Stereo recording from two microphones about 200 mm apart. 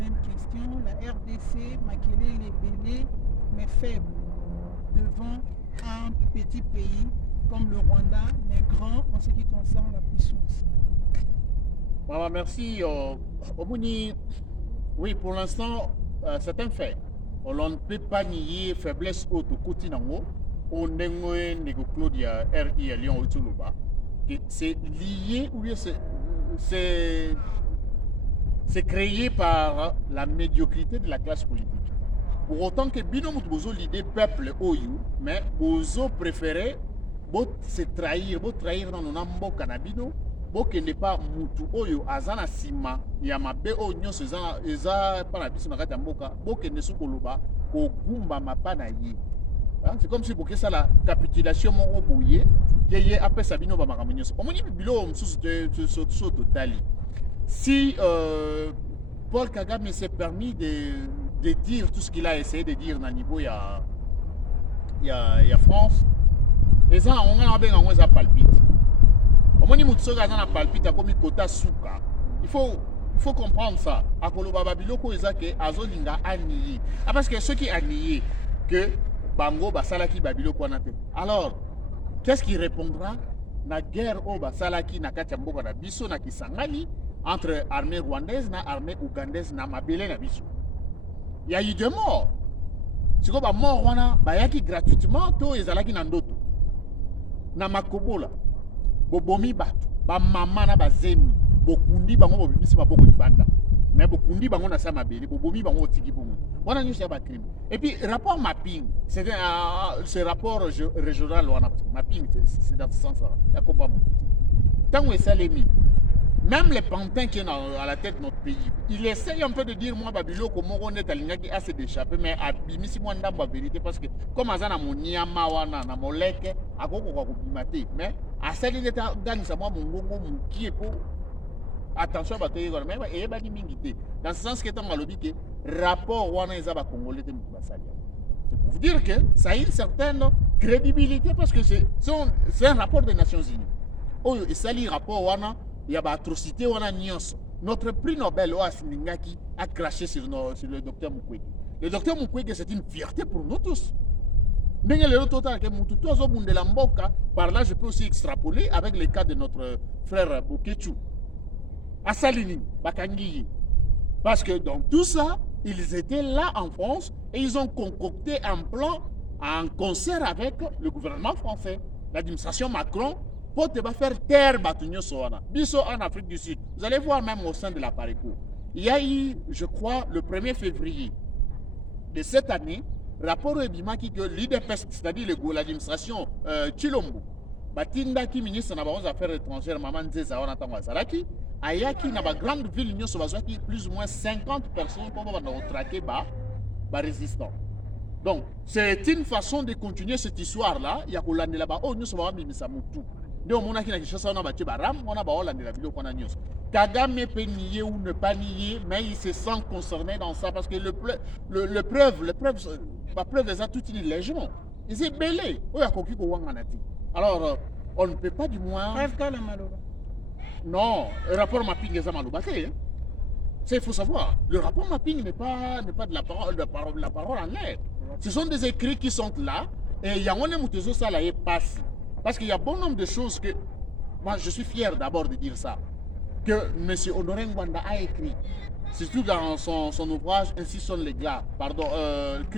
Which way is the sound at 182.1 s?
5° right (ahead or behind).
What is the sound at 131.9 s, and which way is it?
A man's voice, 5° right (ahead or behind).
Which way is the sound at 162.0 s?
5° right (ahead or behind).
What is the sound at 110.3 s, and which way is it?
A man's voice, 5° right (ahead or behind).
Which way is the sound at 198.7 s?
5° right (ahead or behind).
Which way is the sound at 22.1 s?
5° right (ahead or behind).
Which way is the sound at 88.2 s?
5° right (ahead or behind).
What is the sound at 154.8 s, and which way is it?
A man's voice, 5° right (ahead or behind).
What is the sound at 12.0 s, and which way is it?
A man's voice, 5° right (ahead or behind).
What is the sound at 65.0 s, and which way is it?
Speech, 5° right (ahead or behind).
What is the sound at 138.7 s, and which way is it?
Speech, 5° right (ahead or behind).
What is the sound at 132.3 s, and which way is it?
Speech, 5° right (ahead or behind).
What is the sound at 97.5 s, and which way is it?
A man's voice, 5° right (ahead or behind).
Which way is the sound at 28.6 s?
5° right (ahead or behind).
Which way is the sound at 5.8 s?
Centre (ahead or behind).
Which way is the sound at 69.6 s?
5° right (ahead or behind).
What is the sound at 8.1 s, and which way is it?
A man's voice, 5° left (ahead or behind).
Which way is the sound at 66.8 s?
5° right (ahead or behind).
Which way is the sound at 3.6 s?
5° left (ahead or behind).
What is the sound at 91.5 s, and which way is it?
A man's voice, 5° right (ahead or behind).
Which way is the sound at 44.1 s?
5° right (ahead or behind).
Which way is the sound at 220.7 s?
5° right (ahead or behind).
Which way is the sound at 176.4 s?
5° right (ahead or behind).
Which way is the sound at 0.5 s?
Centre (ahead or behind).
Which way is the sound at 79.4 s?
5° right (ahead or behind).